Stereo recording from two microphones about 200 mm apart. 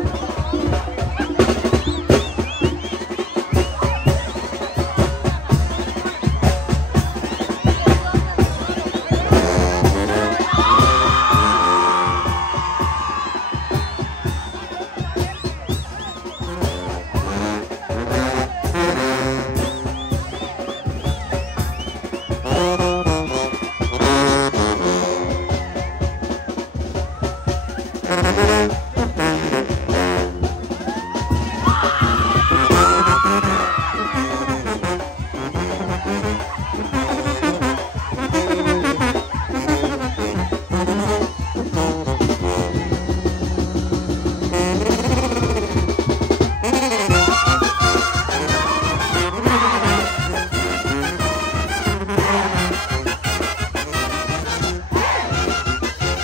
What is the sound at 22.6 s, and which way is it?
Music, 10° left (ahead or behind).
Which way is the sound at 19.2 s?
15° left (ahead or behind).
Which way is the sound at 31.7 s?
25° left (ahead or behind).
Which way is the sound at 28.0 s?
15° left (ahead or behind).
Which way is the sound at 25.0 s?
45° left (ahead or behind).